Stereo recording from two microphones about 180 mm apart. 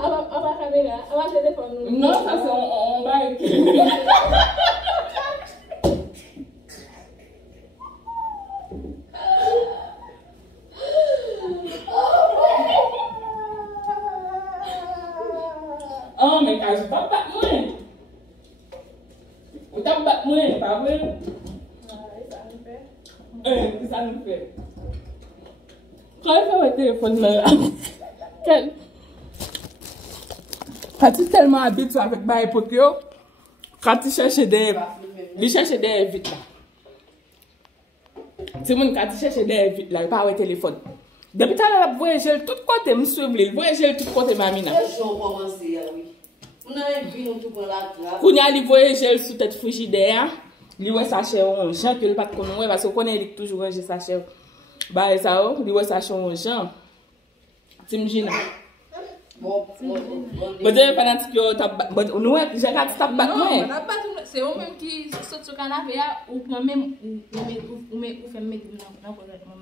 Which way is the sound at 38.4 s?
40° left (ahead or behind).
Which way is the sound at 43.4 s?
40° left (ahead or behind).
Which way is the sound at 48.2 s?
35° left (ahead or behind).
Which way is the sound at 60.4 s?
35° left (ahead or behind).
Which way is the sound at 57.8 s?
30° left (ahead or behind).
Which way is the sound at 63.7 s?
20° right (ahead or behind).